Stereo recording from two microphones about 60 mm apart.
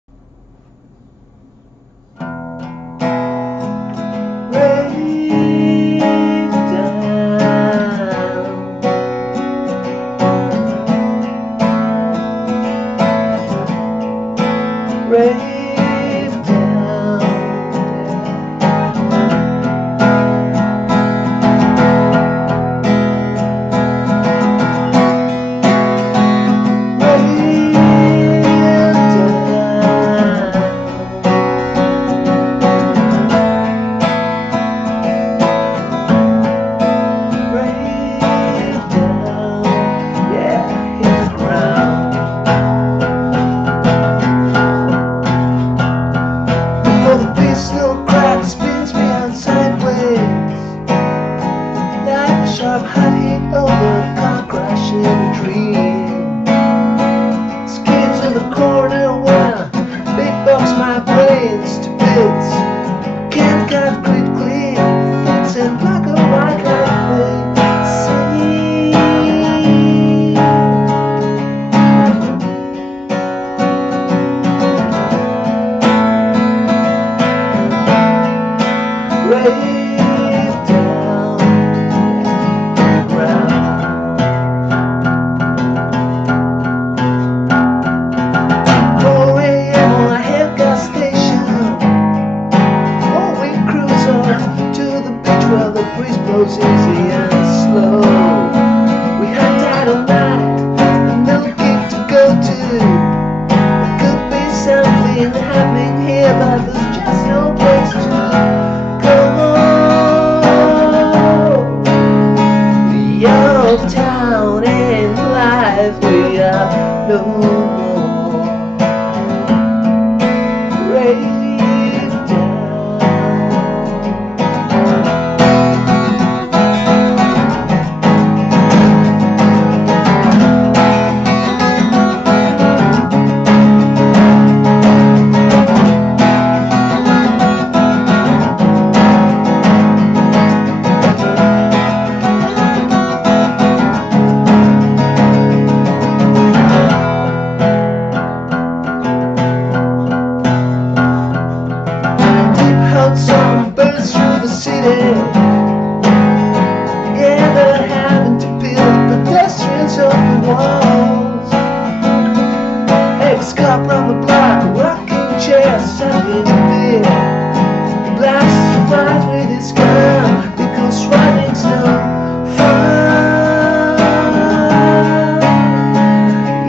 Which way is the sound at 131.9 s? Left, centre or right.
Centre.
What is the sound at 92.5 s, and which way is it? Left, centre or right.
Music, centre.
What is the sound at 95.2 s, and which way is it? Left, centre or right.
Music, centre.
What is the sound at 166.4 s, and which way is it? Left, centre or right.
Music, centre.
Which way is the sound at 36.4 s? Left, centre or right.
Centre.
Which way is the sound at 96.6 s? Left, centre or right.
Centre.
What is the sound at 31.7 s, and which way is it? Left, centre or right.
Music, centre.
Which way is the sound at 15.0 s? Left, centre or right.
Centre.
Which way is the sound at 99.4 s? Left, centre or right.
Centre.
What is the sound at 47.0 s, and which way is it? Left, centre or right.
Music, centre.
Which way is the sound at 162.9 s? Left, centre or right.
Centre.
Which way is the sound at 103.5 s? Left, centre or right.
Centre.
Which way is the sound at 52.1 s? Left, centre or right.
Centre.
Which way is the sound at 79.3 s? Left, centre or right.
Centre.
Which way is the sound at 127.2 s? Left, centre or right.
Centre.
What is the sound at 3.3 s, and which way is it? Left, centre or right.
Music, centre.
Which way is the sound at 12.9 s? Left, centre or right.
Centre.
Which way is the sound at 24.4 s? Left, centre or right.
Centre.